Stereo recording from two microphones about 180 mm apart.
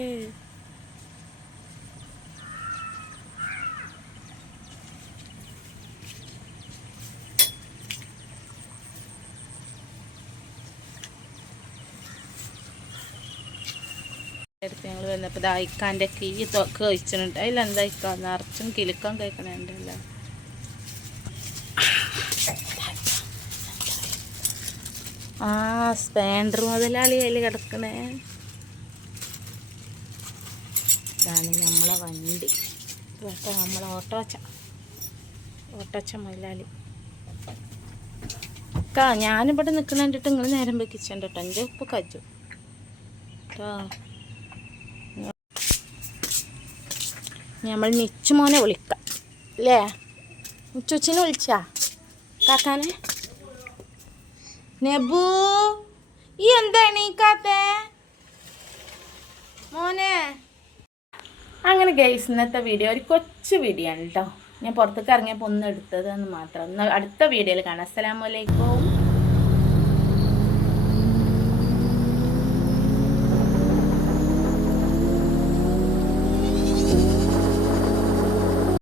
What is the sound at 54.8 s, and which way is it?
A woman's voice, 5° right (ahead or behind).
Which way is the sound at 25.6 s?
5° left (ahead or behind).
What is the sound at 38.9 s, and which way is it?
Speech, 5° right (ahead or behind).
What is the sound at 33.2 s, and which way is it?
Speech, centre (ahead or behind).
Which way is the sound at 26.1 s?
10° right (ahead or behind).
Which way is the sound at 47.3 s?
10° right (ahead or behind).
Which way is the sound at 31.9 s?
25° left (ahead or behind).